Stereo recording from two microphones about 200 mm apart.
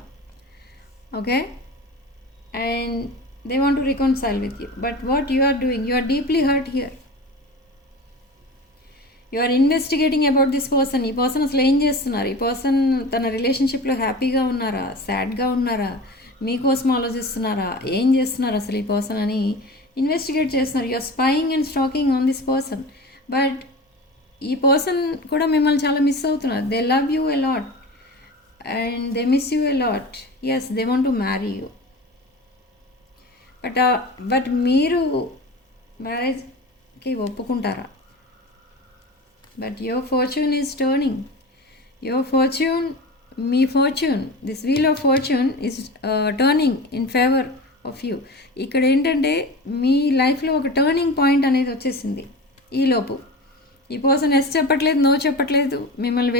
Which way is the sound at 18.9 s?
50° left (ahead or behind).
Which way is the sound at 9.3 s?
50° left (ahead or behind).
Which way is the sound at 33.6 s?
55° left (ahead or behind).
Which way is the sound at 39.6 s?
50° left (ahead or behind).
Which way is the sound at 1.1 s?
55° left (ahead or behind).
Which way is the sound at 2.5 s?
50° left (ahead or behind).